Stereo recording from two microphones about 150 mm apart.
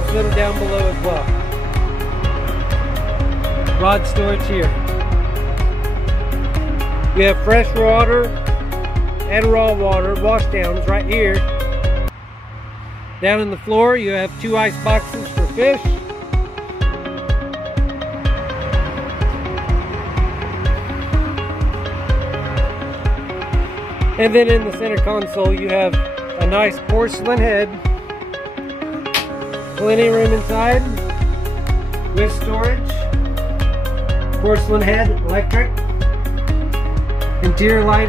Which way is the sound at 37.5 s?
20° right (ahead or behind).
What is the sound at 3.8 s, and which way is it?
Speech, centre (ahead or behind).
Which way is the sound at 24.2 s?
10° right (ahead or behind).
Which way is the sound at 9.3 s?
15° right (ahead or behind).